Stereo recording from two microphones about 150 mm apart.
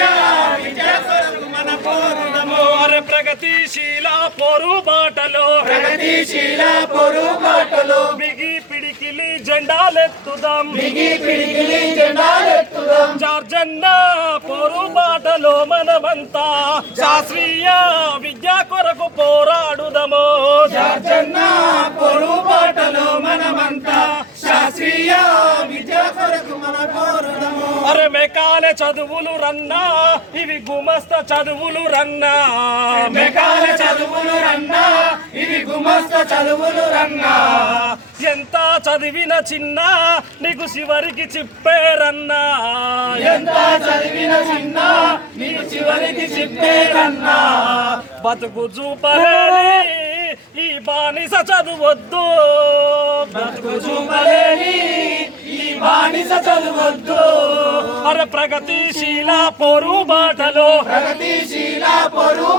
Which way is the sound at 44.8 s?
10° right (ahead or behind).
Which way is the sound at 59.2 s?
20° right (ahead or behind).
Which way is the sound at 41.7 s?
20° right (ahead or behind).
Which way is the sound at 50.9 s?
15° right (ahead or behind).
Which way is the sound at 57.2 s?
15° right (ahead or behind).